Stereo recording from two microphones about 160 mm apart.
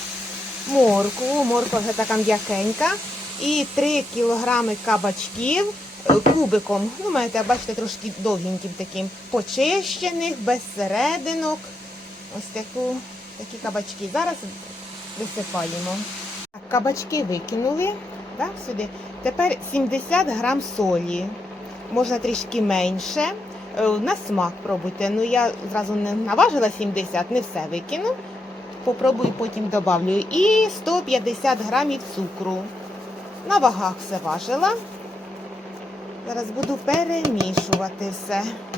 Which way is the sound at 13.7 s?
5° left (ahead or behind).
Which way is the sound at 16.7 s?
20° left (ahead or behind).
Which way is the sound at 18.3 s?
5° left (ahead or behind).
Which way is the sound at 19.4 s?
5° left (ahead or behind).